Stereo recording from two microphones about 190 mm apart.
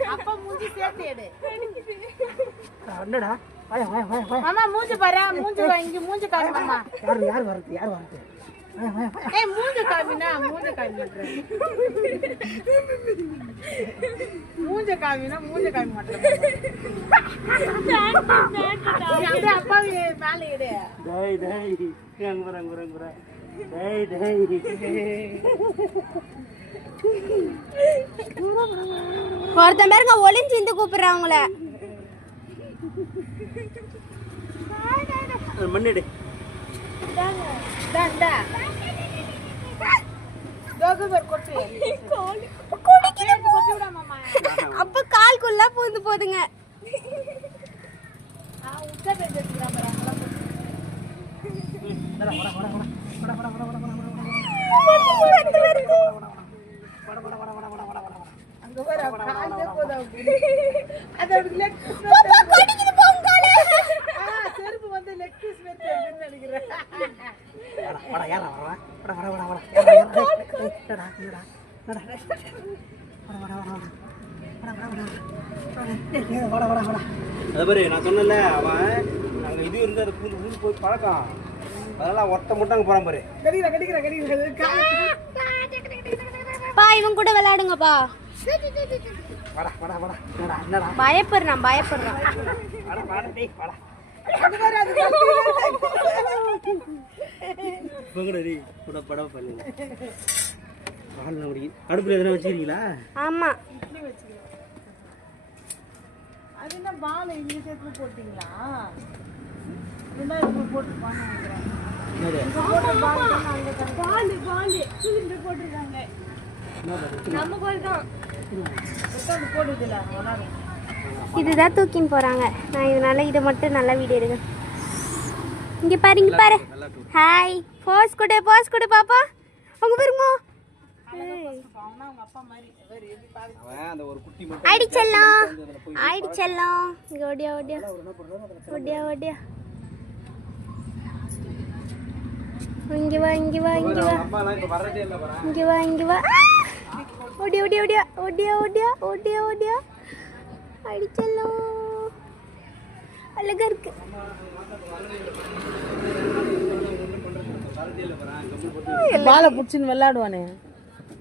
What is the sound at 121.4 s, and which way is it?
Speech, centre (ahead or behind).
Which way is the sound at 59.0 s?
15° left (ahead or behind).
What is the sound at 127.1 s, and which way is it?
Speech, 5° left (ahead or behind).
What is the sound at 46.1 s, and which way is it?
Speech, 15° left (ahead or behind).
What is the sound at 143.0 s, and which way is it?
Speech, 10° right (ahead or behind).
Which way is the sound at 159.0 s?
15° left (ahead or behind).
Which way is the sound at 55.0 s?
10° left (ahead or behind).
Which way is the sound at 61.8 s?
15° left (ahead or behind).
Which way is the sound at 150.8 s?
20° right (ahead or behind).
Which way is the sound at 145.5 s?
10° right (ahead or behind).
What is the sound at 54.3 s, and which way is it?
Dog, 20° left (ahead or behind).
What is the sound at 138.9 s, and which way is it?
Speech, 10° right (ahead or behind).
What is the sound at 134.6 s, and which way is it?
A woman's voice, 15° right (ahead or behind).